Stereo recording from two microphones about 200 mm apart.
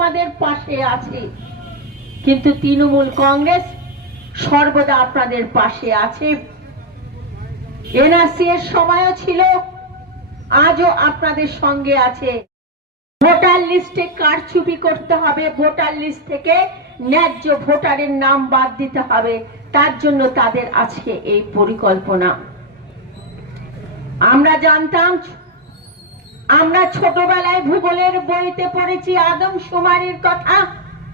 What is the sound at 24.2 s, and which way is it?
Speech, 55° right (ahead or behind).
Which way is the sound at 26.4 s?
55° right (ahead or behind).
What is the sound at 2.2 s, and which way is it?
A woman's voice, 55° right (ahead or behind).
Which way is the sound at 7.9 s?
55° right (ahead or behind).